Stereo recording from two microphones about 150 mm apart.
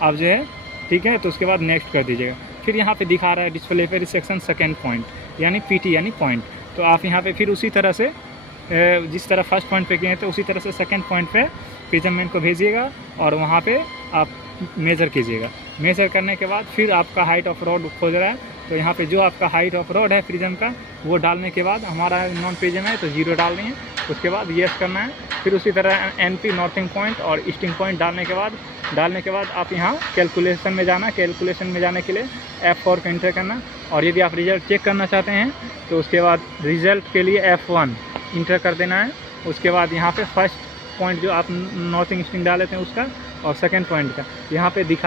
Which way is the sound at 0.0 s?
70° right (ahead or behind).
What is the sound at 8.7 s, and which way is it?
Speech, 50° right (ahead or behind).